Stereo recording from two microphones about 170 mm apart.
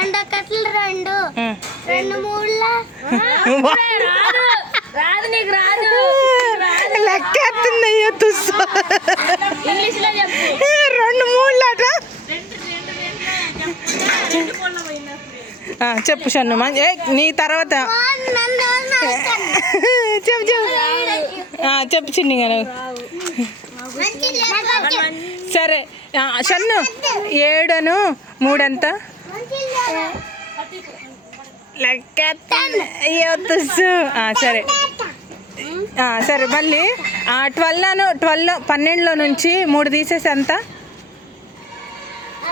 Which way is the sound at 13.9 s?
40° right (ahead or behind).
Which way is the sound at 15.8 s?
15° left (ahead or behind).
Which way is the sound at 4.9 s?
50° right (ahead or behind).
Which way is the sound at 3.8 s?
50° right (ahead or behind).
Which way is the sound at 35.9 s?
15° left (ahead or behind).